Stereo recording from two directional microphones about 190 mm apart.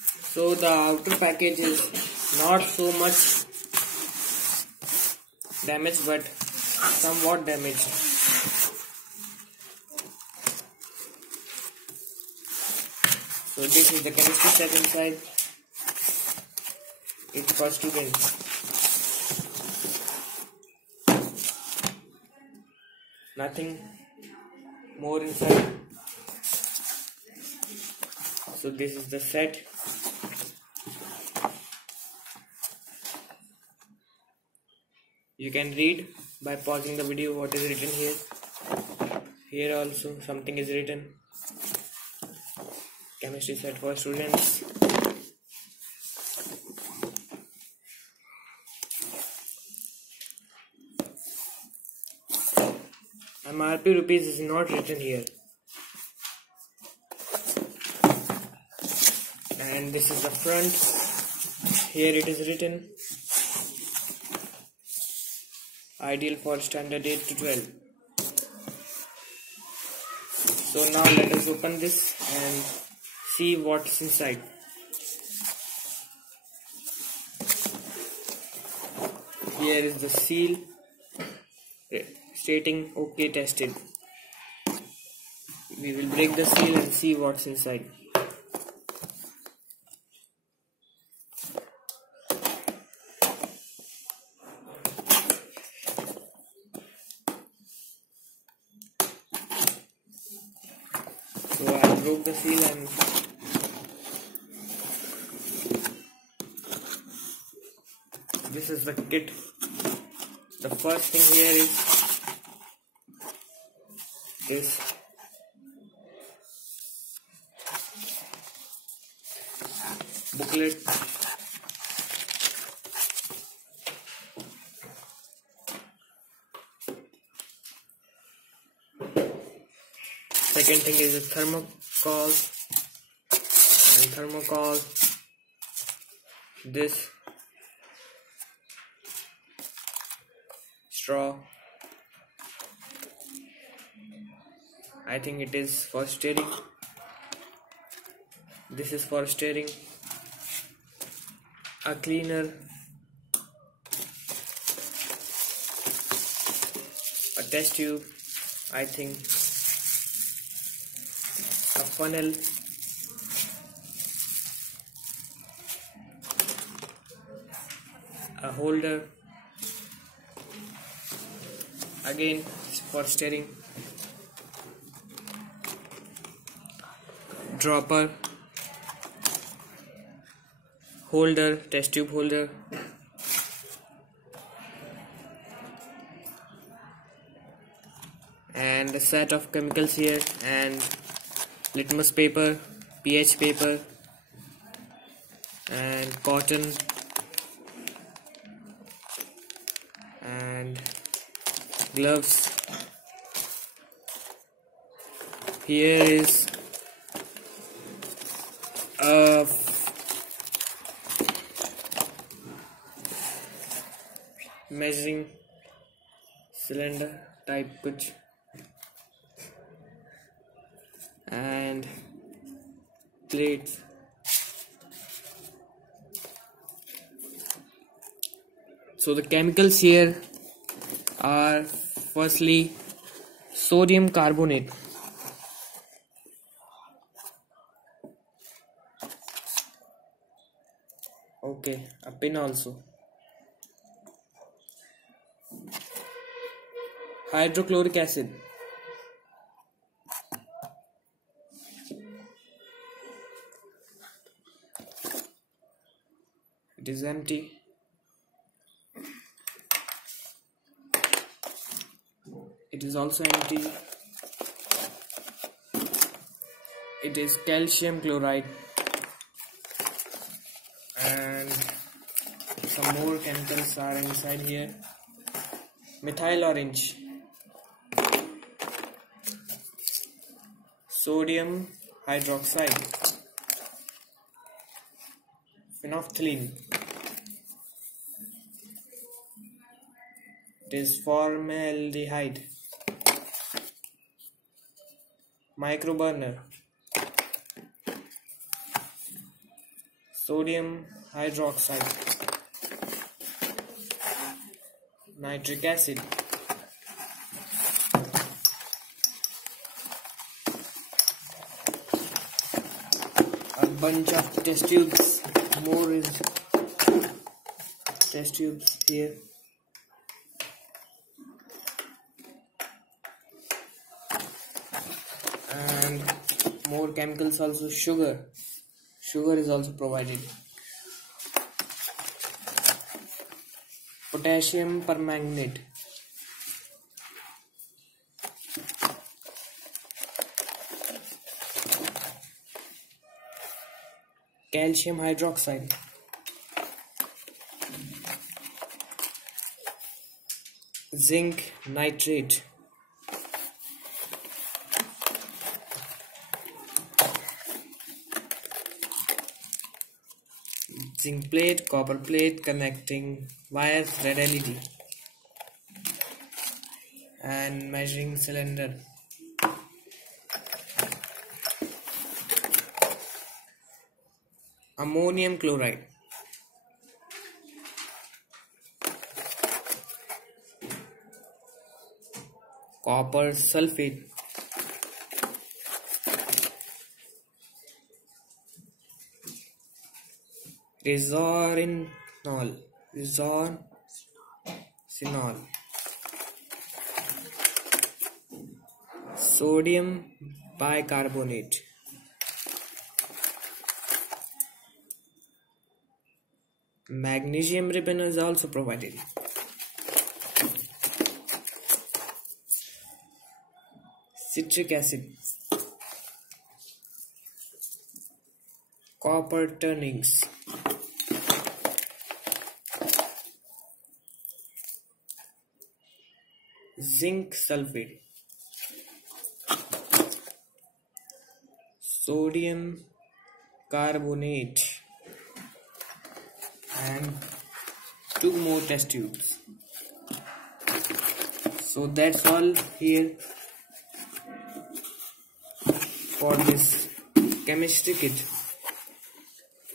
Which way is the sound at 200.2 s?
45° right (ahead or behind).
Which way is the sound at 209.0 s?
45° right (ahead or behind).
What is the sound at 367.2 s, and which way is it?
Speech, 50° right (ahead or behind).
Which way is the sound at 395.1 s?
40° right (ahead or behind).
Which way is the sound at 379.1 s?
20° right (ahead or behind).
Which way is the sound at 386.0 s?
10° right (ahead or behind).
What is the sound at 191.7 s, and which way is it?
Speech, 45° right (ahead or behind).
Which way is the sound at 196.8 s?
15° right (ahead or behind).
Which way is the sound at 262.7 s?
30° right (ahead or behind).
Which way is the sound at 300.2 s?
35° right (ahead or behind).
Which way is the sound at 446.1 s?
40° right (ahead or behind).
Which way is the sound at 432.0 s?
40° right (ahead or behind).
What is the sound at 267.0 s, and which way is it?
Speech, 25° right (ahead or behind).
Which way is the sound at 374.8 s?
45° right (ahead or behind).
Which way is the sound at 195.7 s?
40° right (ahead or behind).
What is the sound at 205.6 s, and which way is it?
Speech, 50° right (ahead or behind).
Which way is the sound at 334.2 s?
25° right (ahead or behind).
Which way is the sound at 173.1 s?
50° right (ahead or behind).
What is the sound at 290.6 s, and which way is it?
Speech, 35° right (ahead or behind).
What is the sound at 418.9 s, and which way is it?
Speech, 45° right (ahead or behind).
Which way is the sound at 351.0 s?
40° right (ahead or behind).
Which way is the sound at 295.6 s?
40° right (ahead or behind).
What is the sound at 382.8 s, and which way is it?
Speech, 40° right (ahead or behind).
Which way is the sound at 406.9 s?
40° right (ahead or behind).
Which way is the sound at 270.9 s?
45° right (ahead or behind).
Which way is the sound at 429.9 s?
20° right (ahead or behind).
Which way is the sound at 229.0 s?
40° right (ahead or behind).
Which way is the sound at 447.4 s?
45° right (ahead or behind).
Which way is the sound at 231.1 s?
40° right (ahead or behind).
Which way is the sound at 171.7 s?
30° right (ahead or behind).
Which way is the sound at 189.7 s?
40° right (ahead or behind).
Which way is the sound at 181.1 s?
40° right (ahead or behind).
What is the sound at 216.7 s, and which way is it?
Speech, 40° right (ahead or behind).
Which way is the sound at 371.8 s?
Centre (ahead or behind).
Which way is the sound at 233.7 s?
25° right (ahead or behind).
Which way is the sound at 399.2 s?
40° right (ahead or behind).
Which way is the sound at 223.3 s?
40° right (ahead or behind).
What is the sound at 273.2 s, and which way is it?
Speech, 45° right (ahead or behind).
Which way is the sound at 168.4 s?
40° right (ahead or behind).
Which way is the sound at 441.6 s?
45° right (ahead or behind).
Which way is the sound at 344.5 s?
35° right (ahead or behind).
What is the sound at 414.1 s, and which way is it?
A woman's voice, 40° right (ahead or behind).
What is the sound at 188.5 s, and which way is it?
Speech, 45° right (ahead or behind).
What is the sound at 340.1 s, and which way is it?
Crumpling, 15° right (ahead or behind).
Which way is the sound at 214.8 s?
40° right (ahead or behind).